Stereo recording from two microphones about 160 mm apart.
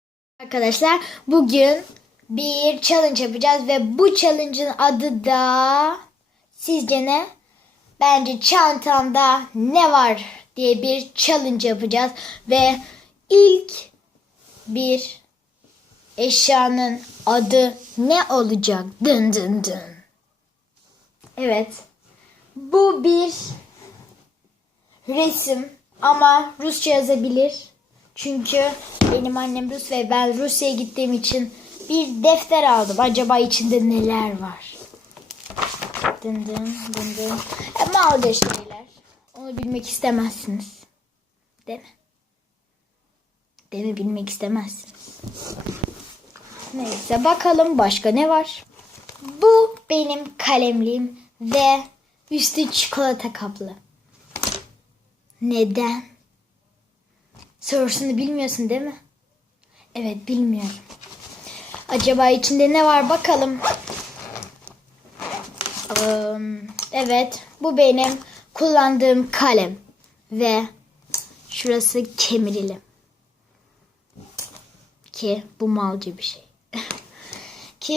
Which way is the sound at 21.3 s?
10° left (ahead or behind).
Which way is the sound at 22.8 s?
Centre (ahead or behind).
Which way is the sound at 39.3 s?
5° right (ahead or behind).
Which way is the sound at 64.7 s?
10° right (ahead or behind).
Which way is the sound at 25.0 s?
15° left (ahead or behind).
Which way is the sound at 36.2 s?
10° left (ahead or behind).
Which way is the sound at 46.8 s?
Centre (ahead or behind).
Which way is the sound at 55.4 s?
Centre (ahead or behind).